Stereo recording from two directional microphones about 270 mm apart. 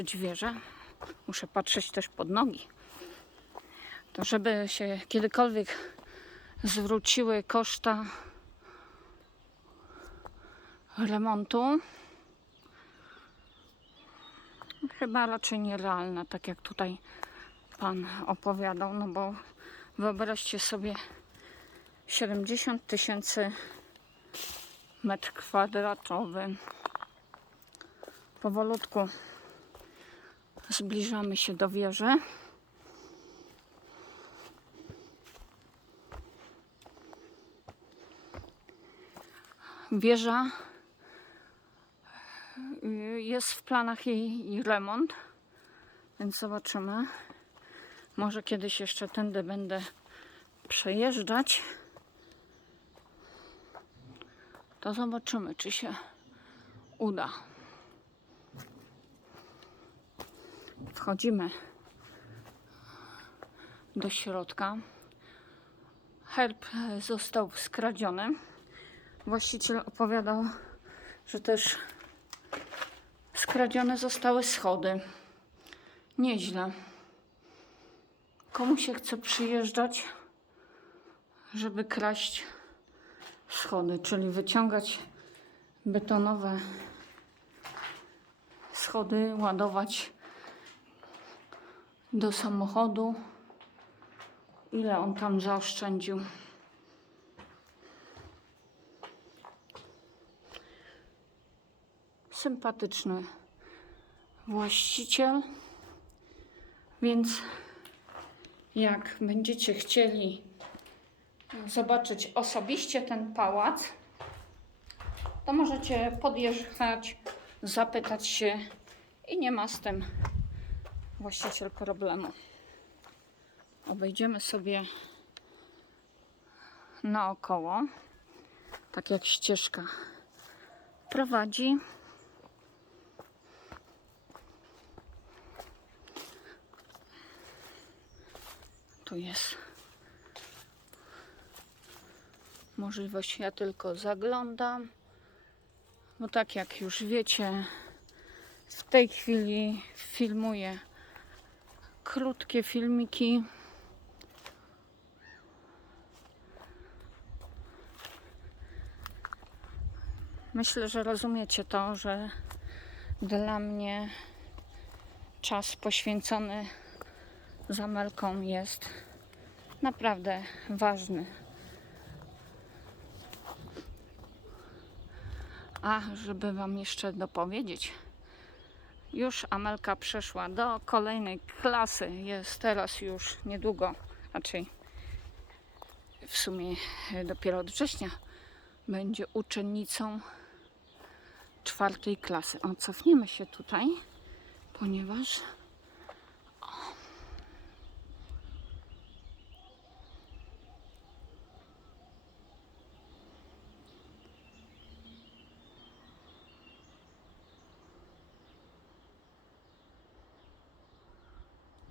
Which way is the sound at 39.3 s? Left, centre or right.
Centre.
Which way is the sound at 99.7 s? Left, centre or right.
Centre.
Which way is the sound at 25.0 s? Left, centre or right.
Centre.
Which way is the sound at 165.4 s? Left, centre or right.
Centre.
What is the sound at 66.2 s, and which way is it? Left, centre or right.
A woman's voice, centre.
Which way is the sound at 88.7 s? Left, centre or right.
Centre.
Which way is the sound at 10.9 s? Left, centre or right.
Centre.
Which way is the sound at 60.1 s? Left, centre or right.
Centre.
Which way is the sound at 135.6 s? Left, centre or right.
Centre.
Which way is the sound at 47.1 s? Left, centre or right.
Centre.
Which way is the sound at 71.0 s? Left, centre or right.
Centre.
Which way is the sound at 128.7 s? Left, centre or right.
Centre.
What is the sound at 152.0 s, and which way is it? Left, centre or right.
Speech, centre.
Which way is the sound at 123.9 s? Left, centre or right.
Left.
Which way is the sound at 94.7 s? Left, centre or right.
Centre.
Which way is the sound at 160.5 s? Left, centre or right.
Centre.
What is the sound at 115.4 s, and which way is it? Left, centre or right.
A woman's voice, centre.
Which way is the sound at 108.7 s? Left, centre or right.
Left.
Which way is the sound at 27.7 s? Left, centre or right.
Centre.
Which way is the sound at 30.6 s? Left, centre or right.
Centre.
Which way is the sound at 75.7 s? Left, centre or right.
Centre.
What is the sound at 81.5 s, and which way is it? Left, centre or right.
A woman's voice, centre.